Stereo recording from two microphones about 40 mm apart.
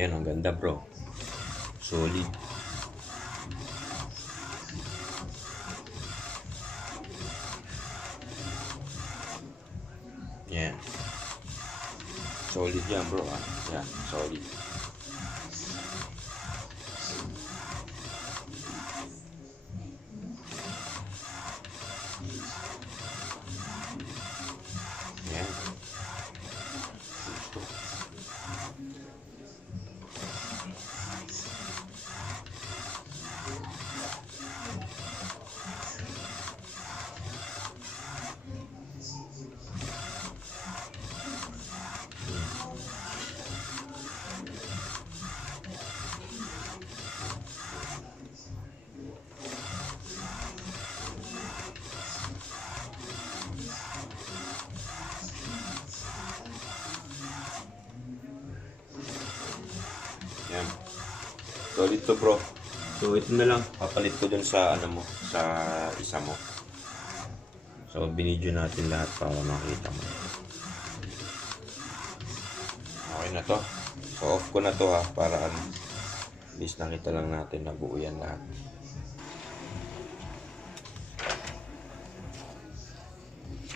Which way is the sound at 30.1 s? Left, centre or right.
Centre.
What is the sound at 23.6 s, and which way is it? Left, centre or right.
Printer, centre.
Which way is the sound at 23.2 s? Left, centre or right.
Left.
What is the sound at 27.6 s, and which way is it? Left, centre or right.
Printer, centre.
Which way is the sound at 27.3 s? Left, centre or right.
Centre.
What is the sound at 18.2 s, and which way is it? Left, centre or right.
Printer, left.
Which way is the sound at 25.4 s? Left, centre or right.
Centre.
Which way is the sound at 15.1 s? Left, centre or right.
Centre.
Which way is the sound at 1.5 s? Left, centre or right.
Left.